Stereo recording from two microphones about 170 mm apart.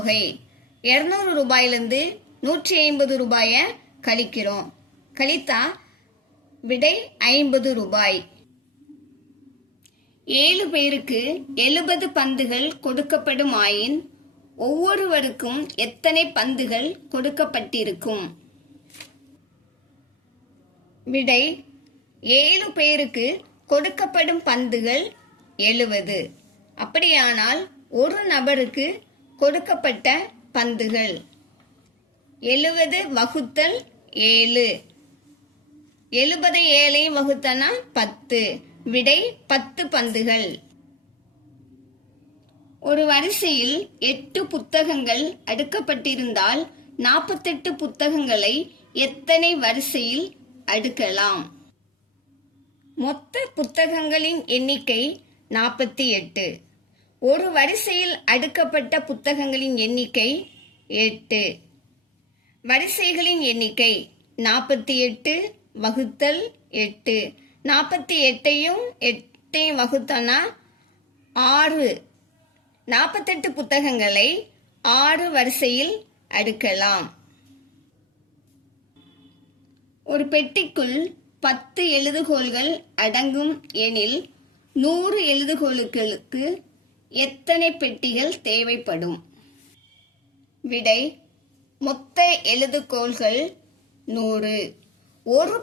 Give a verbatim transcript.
தொகை இருநூறு ரூபாயிலிருந்து நூற்றி ஐம்பது ரூபாய கழிக்கிறோம். கழித்தா விடை ஐம்பது ரூபாய். ஏழு பேருக்கு எழுபது பந்துகள் கொடுக்கப்படும் ஆயின் ஒவ்வொருவருக்கும் எத்தனை பந்துகள் கொடுக்கப்பட்டிருக்கும்? விடை ஏழு பேருக்கு கொடுக்கப்படும் பந்துகள் எழுபது. அப்படியானால் ஒரு நபருக்கு கொடுக்கப்பட்ட பந்துகள் எழுபது வகுத்தல் ஏழு. எழுபதை ஏழையும் வகுத்தனா பத்து. விடை பத்து பந்துகள். ஒரு வரிசையில் எட்டு புத்தகங்கள் அடுக்கப்பட்டிருந்தால் நாற்பத்தெட்டு புத்தகங்களை எத்தனை வரிசையில் அடுக்கலாம்? மொத்த புத்தகங்களின் எண்ணிக்கை நாற்பத்தி எட்டு. ஒரு வரிசையில் அடுக்கப்பட்ட புத்தகங்களின் எண்ணிக்கை எட்டு. வரிசைகளின் எண்ணிக்கை நாற்பத்தி எட்டு வகுத்தல் எட்டு. நாற்பத்தி எட்டையும் எட்டையும் வகுத்தனா ஆறு. நாற்பத்தெட்டு புத்தகங்களை ஆறு வரிசையில் அடுக்கலாம். ஒரு பெட்டிக்குள் பத்து எழுதுகோல்கள் அடங்கும் எனில் நூறு எழுதுகோல்களுக்கு எத்தனை பெட்டிகள் தேவைப்படும்? விடை மொத்த எழுதுகோல்கள் நூறு. ஒரு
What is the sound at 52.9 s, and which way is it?
Speech, 65° left (ahead or behind).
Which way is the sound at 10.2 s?
60° left (ahead or behind).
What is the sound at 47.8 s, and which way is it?
Speech, 60° left (ahead or behind).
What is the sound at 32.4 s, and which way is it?
A woman's voice, 60° left (ahead or behind).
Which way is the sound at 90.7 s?
60° left (ahead or behind).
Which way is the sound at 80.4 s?
60° left (ahead or behind).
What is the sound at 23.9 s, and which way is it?
A woman's voice, 65° left (ahead or behind).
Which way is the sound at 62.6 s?
65° left (ahead or behind).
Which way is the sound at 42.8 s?
60° left (ahead or behind).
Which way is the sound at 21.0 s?
60° left (ahead or behind).